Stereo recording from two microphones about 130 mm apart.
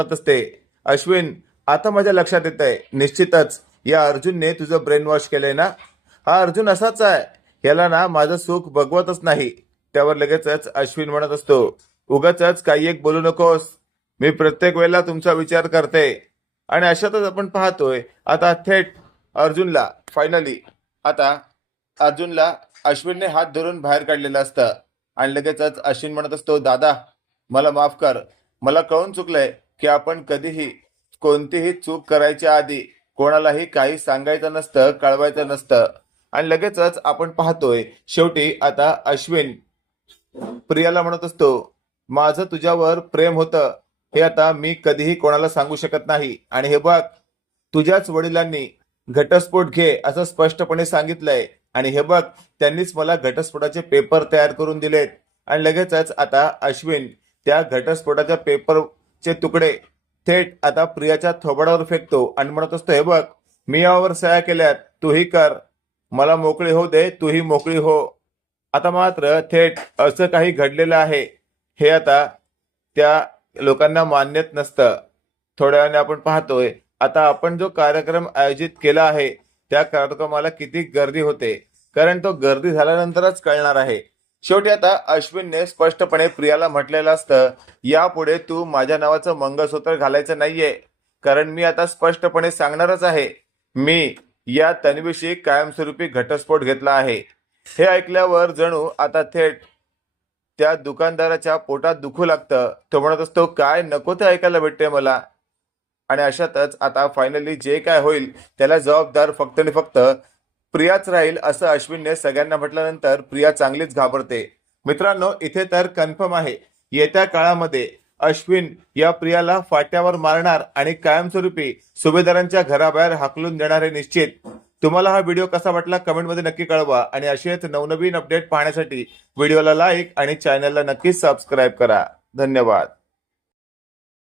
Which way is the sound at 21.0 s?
45° right (ahead or behind).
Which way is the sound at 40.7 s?
30° right (ahead or behind).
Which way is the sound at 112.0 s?
20° right (ahead or behind).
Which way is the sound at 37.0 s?
40° right (ahead or behind).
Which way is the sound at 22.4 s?
35° right (ahead or behind).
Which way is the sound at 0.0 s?
15° right (ahead or behind).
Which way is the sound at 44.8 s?
25° right (ahead or behind).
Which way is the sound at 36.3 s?
10° right (ahead or behind).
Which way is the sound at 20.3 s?
35° right (ahead or behind).